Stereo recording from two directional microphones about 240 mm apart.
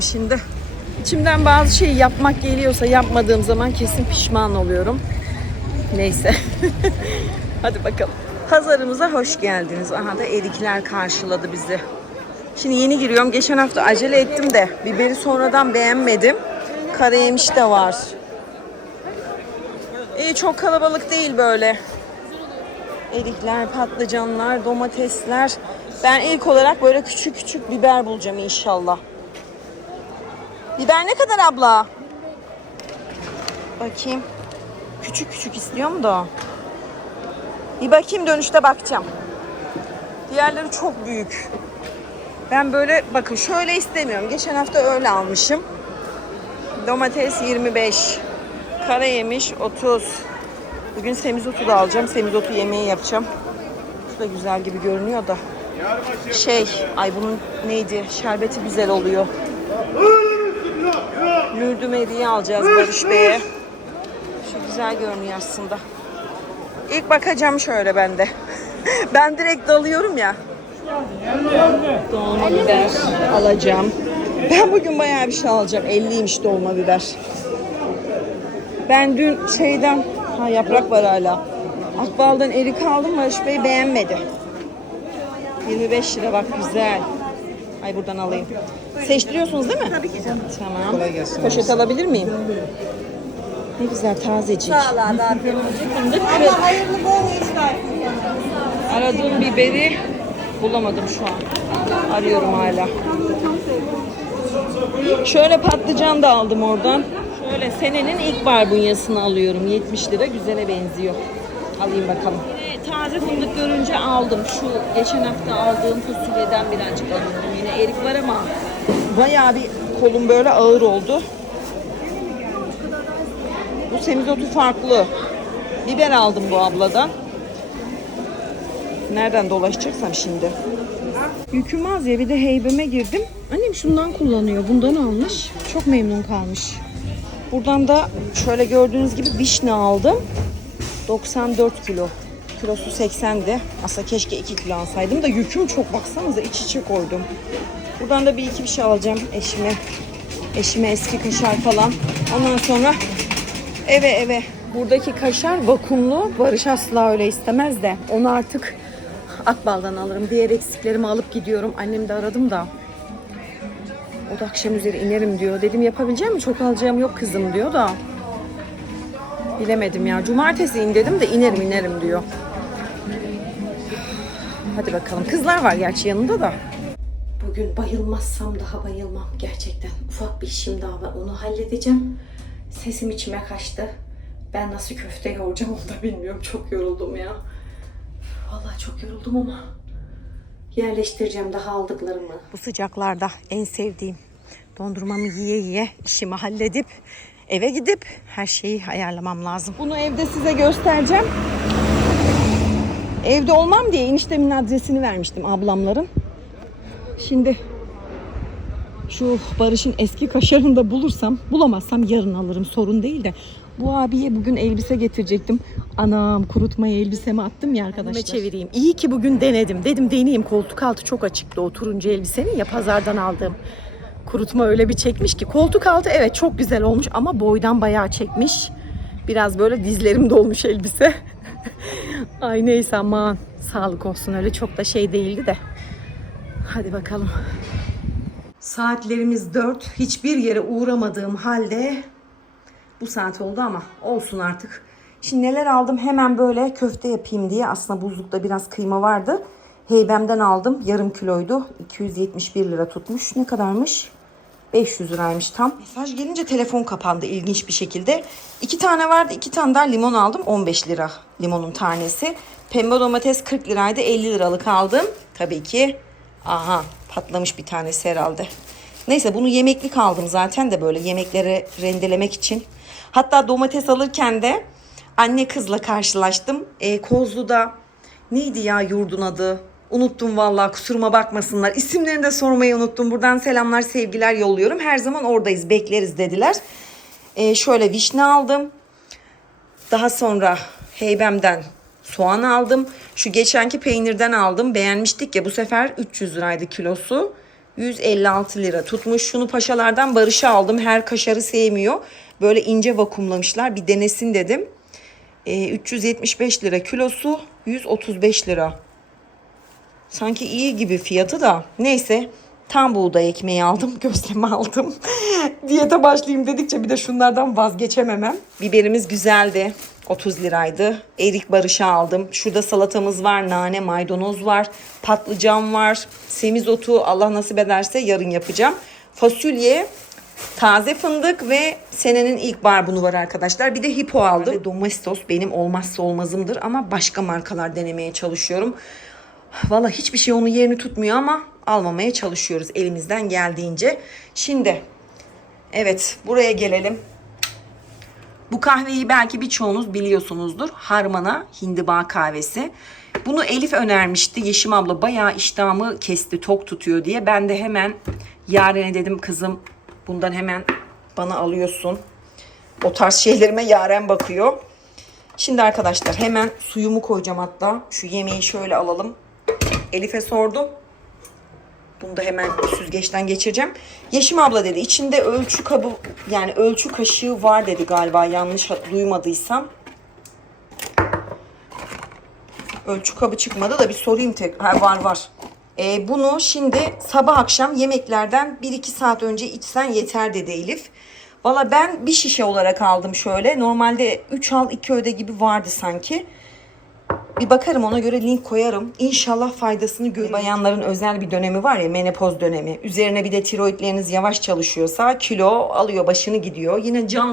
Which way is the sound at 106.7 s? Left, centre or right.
Right.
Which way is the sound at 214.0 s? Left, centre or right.
Right.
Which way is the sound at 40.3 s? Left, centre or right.
Centre.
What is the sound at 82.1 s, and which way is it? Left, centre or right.
Speech, right.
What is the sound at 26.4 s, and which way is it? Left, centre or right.
Speech, left.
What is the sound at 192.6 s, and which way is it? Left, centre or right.
Speech, centre.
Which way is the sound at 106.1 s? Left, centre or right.
Centre.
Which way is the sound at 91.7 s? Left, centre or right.
Centre.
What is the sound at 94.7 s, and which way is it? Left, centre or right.
Speech, centre.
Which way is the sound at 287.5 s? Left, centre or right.
Centre.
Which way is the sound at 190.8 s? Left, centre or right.
Centre.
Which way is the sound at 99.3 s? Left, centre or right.
Centre.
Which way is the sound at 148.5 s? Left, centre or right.
Centre.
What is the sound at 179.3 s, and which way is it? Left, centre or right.
A woman's voice, centre.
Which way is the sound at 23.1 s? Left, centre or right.
Centre.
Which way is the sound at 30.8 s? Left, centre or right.
Centre.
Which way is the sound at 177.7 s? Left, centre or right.
Centre.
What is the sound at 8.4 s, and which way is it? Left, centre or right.
Speech, centre.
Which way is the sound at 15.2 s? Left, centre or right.
Centre.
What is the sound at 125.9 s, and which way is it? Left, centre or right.
Speech, left.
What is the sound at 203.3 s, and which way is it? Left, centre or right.
Speech, right.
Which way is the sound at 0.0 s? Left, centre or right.
Centre.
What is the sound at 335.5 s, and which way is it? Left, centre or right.
Speech, centre.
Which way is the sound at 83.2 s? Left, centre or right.
Centre.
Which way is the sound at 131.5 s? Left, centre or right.
Centre.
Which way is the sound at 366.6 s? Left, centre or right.
Left.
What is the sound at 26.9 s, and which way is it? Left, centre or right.
Speech, left.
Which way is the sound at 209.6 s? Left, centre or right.
Left.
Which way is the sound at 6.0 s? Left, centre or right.
Centre.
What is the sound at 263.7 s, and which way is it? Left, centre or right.
Speech, centre.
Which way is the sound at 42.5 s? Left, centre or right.
Centre.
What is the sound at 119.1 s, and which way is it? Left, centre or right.
Speech, centre.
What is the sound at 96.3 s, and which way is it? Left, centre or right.
Speech, centre.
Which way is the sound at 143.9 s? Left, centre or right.
Centre.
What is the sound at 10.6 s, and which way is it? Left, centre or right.
Speech, centre.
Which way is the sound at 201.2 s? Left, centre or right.
Centre.